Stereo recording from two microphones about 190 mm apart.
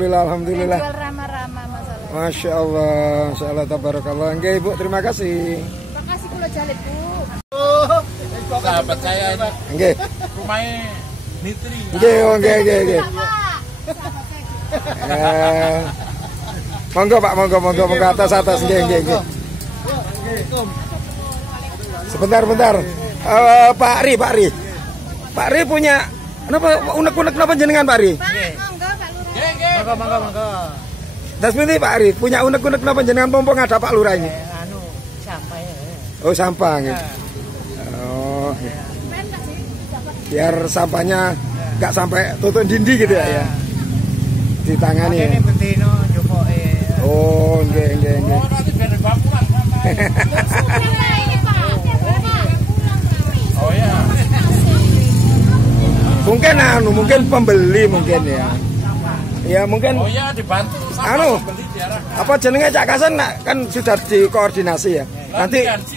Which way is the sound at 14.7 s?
5° left (ahead or behind).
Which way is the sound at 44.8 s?
Centre (ahead or behind).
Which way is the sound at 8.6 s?
30° right (ahead or behind).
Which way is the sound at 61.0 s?
Centre (ahead or behind).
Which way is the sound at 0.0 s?
10° right (ahead or behind).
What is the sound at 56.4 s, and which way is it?
Speech, 5° right (ahead or behind).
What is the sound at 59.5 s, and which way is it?
Speech, 5° left (ahead or behind).